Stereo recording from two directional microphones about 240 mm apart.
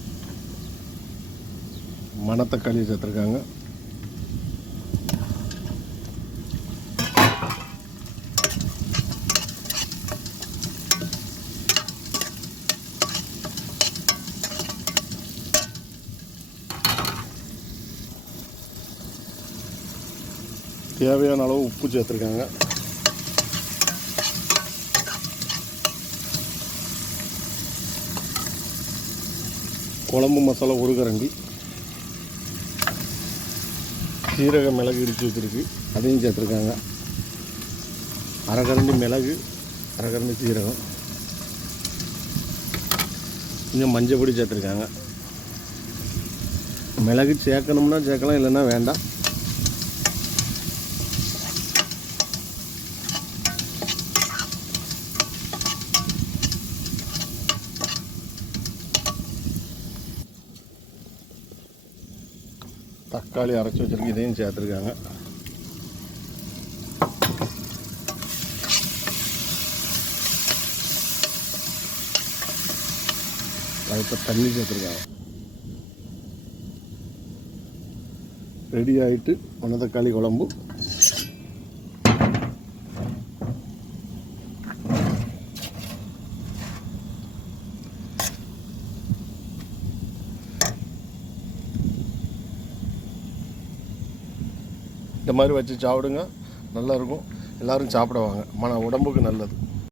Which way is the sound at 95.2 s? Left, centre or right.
Centre.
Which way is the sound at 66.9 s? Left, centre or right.
Centre.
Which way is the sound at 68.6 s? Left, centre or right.
Centre.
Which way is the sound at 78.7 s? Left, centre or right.
Centre.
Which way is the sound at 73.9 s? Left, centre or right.
Centre.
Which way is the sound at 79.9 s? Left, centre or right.
Centre.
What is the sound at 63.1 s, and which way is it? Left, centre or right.
Speech, centre.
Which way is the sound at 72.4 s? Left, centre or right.
Centre.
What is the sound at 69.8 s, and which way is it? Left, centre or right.
Frying, centre.